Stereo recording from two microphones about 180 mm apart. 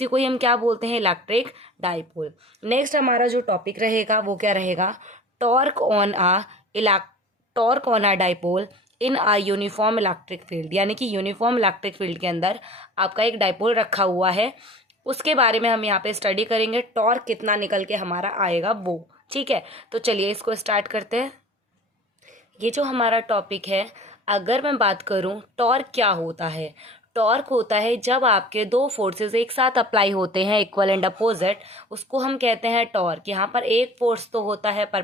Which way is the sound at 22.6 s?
40° right (ahead or behind).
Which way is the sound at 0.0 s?
35° right (ahead or behind).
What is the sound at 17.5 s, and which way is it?
A woman's voice, 45° right (ahead or behind).